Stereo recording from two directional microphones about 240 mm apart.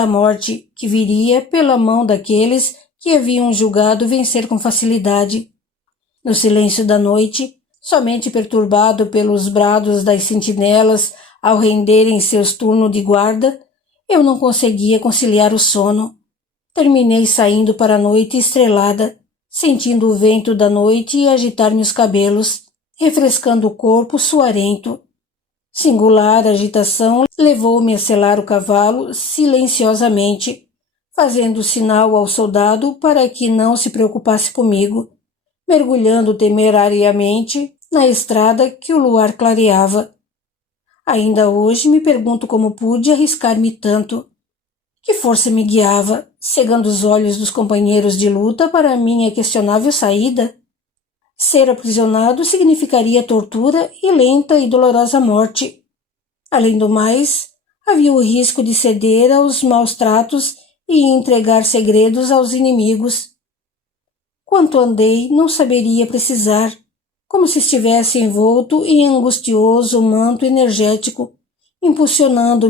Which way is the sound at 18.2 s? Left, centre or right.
Left.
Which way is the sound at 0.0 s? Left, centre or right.
Left.